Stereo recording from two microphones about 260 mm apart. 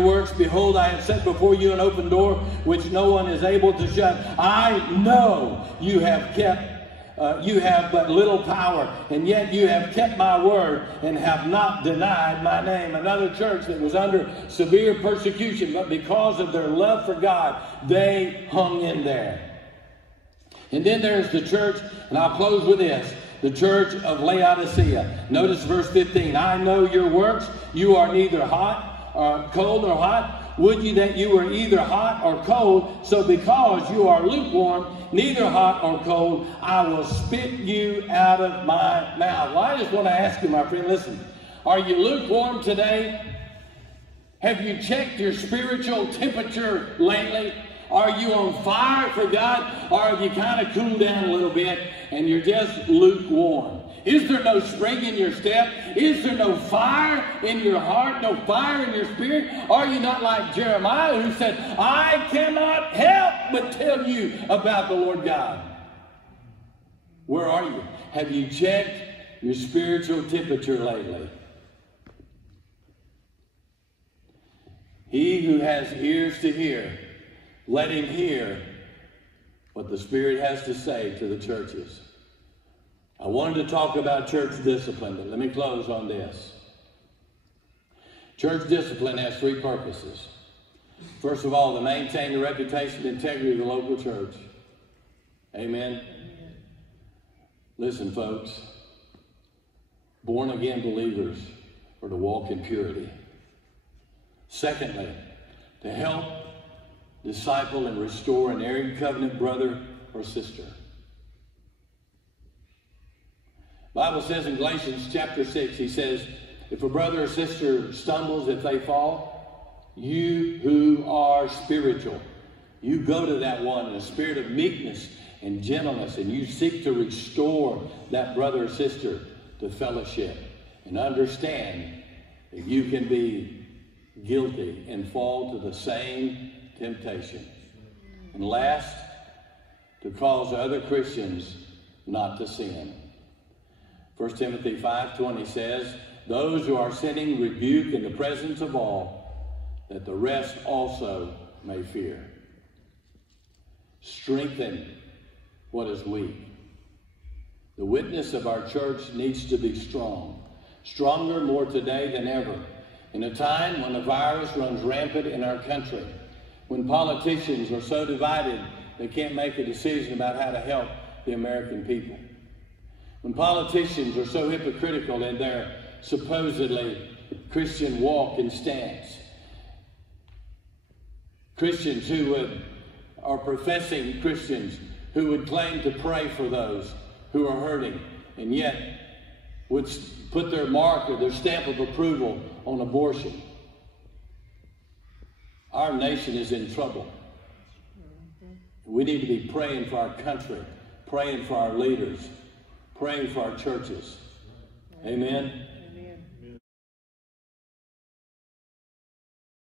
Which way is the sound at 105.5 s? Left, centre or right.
Right.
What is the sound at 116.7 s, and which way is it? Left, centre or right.
A man's voice, right.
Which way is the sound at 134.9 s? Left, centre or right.
Right.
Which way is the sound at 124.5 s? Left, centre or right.
Right.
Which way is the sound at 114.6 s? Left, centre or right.
Right.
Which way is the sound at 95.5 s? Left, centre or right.
Right.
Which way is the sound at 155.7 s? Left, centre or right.
Right.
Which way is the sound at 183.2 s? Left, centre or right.
Right.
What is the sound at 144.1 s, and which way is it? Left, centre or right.
A man's voice, right.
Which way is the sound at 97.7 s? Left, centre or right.
Right.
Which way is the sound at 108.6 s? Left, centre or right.
Right.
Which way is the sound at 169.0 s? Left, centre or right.
Right.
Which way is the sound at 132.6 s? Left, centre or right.
Right.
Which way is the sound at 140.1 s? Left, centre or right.
Right.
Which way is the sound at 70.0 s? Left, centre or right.
Right.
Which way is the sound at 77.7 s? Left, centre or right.
Right.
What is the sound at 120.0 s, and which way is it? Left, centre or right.
A man's voice, right.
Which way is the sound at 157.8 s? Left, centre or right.
Right.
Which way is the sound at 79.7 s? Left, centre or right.
Right.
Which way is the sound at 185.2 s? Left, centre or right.
Right.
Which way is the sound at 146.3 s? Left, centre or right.
Right.